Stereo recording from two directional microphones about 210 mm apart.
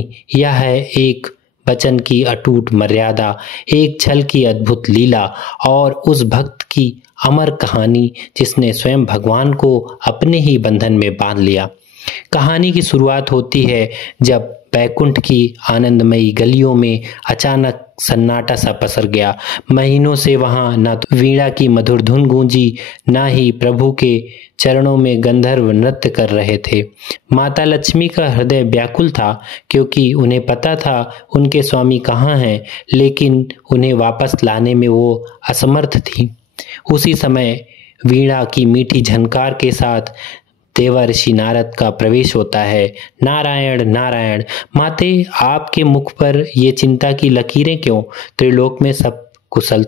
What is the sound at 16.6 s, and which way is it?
Speech, 40° left (ahead or behind).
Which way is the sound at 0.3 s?
40° left (ahead or behind).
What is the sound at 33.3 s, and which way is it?
Speech, 40° left (ahead or behind).